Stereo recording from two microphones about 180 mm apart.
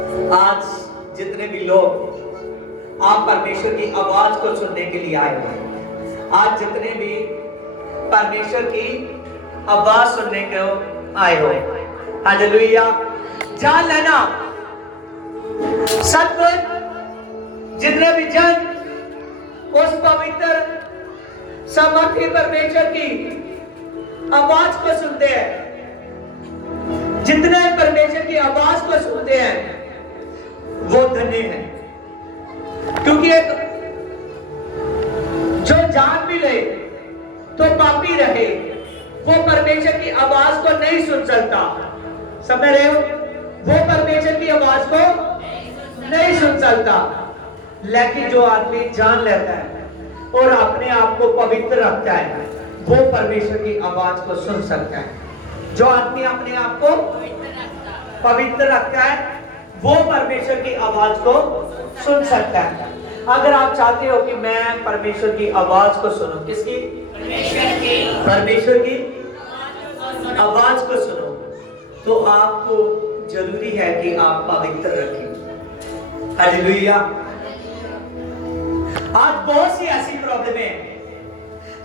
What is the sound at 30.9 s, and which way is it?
Speech, 70° left (ahead or behind).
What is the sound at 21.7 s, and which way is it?
Speech, 70° left (ahead or behind).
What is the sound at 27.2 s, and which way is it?
Speech, 65° left (ahead or behind).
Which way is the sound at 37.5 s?
70° left (ahead or behind).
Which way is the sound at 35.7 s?
70° left (ahead or behind).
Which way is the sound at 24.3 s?
70° left (ahead or behind).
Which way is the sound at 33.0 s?
65° left (ahead or behind).